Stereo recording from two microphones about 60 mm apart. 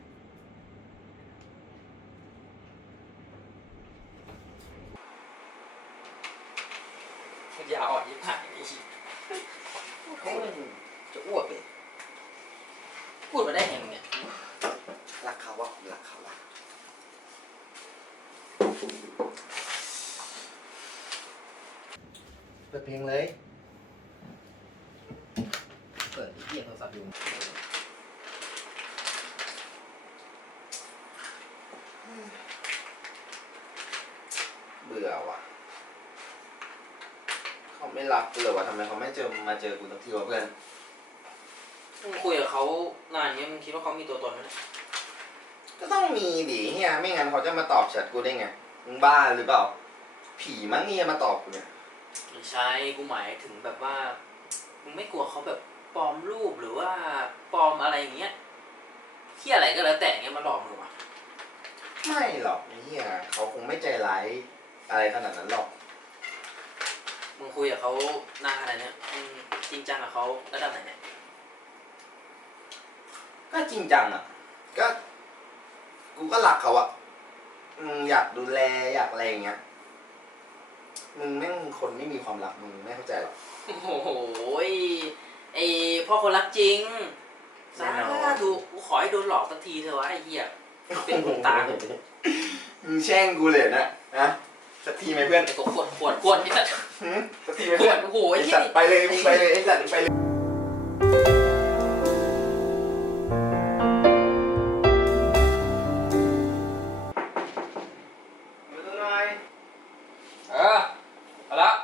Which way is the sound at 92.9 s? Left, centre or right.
Centre.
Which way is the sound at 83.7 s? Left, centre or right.
Centre.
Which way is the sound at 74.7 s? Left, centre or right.
Centre.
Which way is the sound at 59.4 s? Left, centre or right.
Centre.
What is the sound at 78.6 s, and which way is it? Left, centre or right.
Speech, centre.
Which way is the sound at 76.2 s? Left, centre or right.
Centre.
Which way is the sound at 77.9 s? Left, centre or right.
Centre.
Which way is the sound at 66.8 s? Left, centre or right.
Centre.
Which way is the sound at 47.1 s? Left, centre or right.
Centre.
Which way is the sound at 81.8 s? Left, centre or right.
Centre.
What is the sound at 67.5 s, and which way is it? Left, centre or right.
Speech, centre.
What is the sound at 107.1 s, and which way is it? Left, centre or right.
Music, right.